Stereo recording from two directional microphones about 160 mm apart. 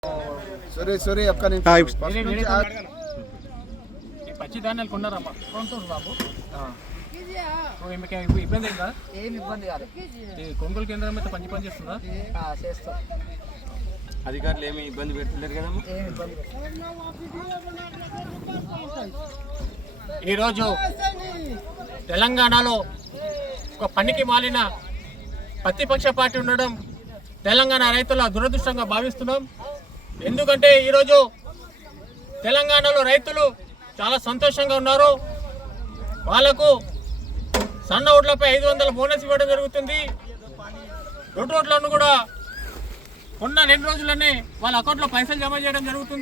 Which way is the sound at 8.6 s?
10° right (ahead or behind).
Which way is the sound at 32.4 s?
Centre (ahead or behind).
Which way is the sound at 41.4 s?
5° right (ahead or behind).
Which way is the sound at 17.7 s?
90° right.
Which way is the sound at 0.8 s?
30° left (ahead or behind).